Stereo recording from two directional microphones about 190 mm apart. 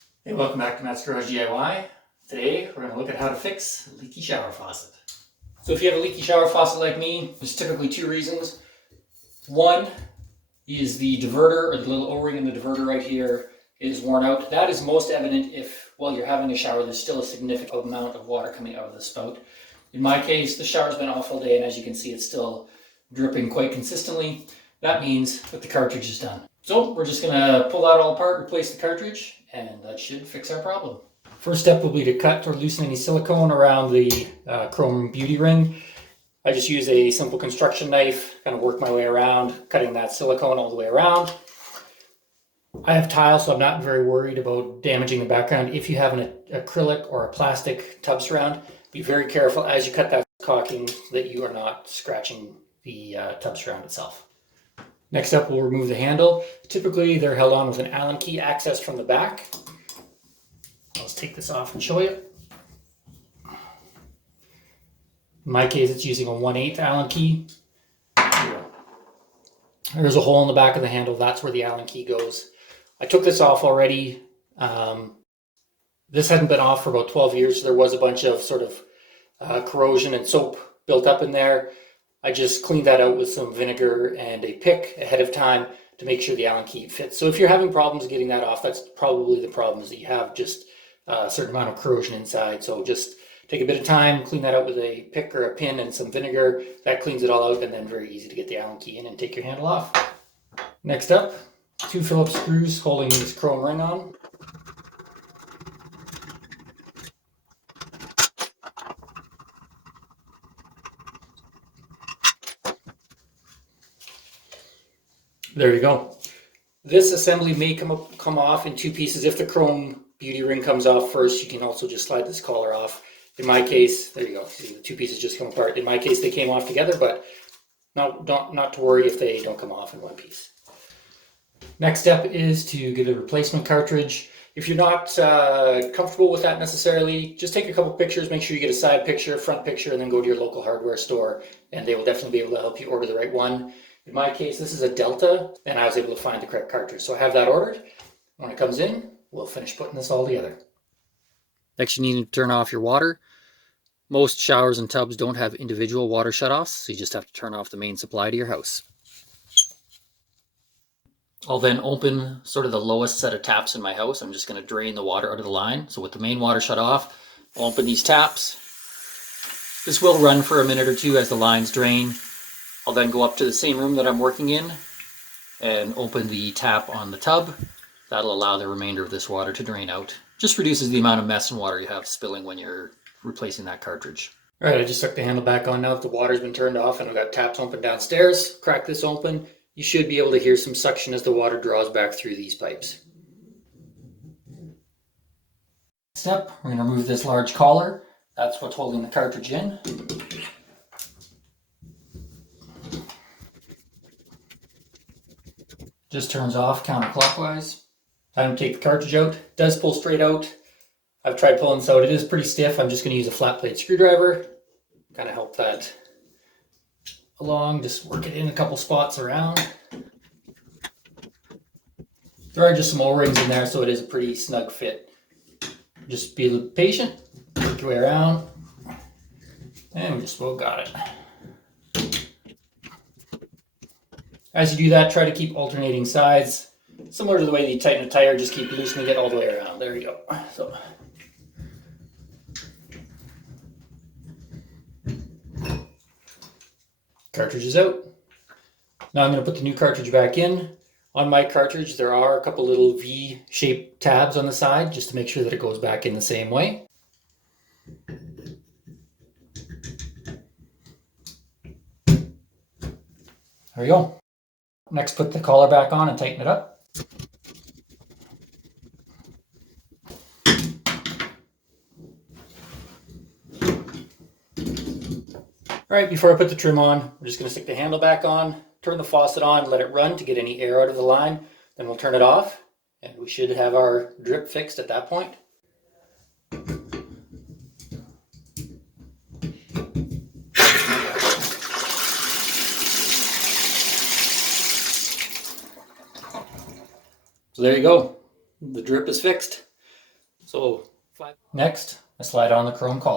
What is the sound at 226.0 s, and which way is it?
Speech, 40° right (ahead or behind).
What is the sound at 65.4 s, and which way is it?
Speech, 40° right (ahead or behind).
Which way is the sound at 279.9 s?
50° right (ahead or behind).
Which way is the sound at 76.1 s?
45° right (ahead or behind).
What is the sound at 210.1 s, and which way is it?
Speech, 45° right (ahead or behind).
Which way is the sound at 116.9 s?
55° right (ahead or behind).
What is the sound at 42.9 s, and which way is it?
Speech, 45° right (ahead or behind).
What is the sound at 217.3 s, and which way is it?
Speech, 40° right (ahead or behind).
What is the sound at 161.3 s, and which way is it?
Speech, 25° right (ahead or behind).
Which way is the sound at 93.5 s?
45° right (ahead or behind).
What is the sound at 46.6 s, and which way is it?
Speech, 45° right (ahead or behind).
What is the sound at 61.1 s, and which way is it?
Speech, 40° right (ahead or behind).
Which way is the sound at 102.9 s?
45° right (ahead or behind).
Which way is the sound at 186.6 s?
60° right (ahead or behind).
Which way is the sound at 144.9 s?
55° right (ahead or behind).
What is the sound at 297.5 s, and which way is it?
Speech, 35° right (ahead or behind).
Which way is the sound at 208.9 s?
45° right (ahead or behind).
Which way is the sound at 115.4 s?
55° right (ahead or behind).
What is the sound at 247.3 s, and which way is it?
Speech, 45° right (ahead or behind).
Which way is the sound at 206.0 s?
25° right (ahead or behind).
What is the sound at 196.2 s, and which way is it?
Speech, 25° right (ahead or behind).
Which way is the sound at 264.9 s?
25° right (ahead or behind).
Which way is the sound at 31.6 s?
45° right (ahead or behind).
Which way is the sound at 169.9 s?
20° right (ahead or behind).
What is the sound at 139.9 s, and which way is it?
Speech, 50° right (ahead or behind).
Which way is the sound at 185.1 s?
55° right (ahead or behind).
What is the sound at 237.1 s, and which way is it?
Speech, 40° right (ahead or behind).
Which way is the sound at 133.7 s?
55° right (ahead or behind).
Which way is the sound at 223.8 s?
45° right (ahead or behind).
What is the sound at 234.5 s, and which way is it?
Speech, 45° right (ahead or behind).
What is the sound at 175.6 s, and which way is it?
Speech, 20° right (ahead or behind).